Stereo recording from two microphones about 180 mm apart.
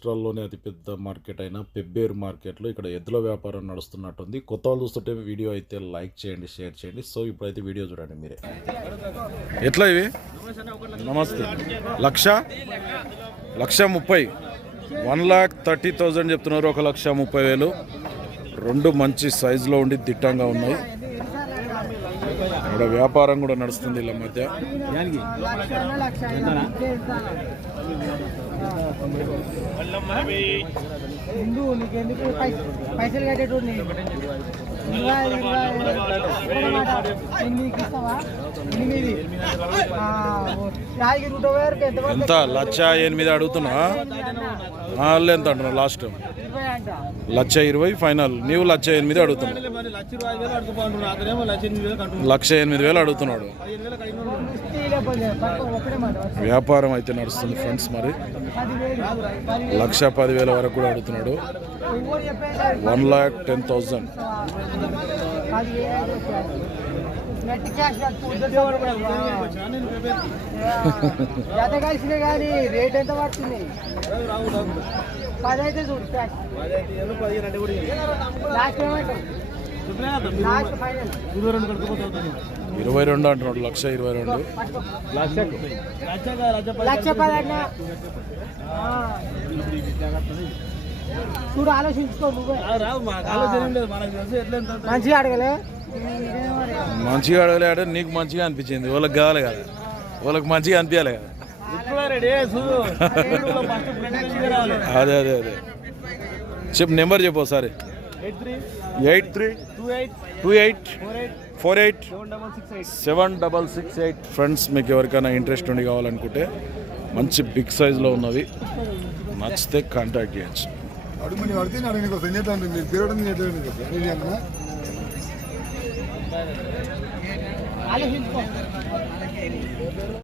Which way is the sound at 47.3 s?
10° right (ahead or behind).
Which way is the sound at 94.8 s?
5° left (ahead or behind).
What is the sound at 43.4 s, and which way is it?
Speech, 5° right (ahead or behind).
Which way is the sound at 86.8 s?
10° left (ahead or behind).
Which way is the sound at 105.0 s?
5° right (ahead or behind).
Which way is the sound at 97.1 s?
5° right (ahead or behind).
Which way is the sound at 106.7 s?
10° right (ahead or behind).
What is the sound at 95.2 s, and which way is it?
Speech, 15° left (ahead or behind).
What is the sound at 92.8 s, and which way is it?
A man's voice, centre (ahead or behind).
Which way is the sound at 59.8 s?
10° right (ahead or behind).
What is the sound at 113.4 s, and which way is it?
A man's voice, 30° right (ahead or behind).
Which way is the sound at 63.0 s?
10° right (ahead or behind).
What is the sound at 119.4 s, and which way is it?
Speech, 5° right (ahead or behind).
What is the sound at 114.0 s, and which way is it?
A man's voice, 15° right (ahead or behind).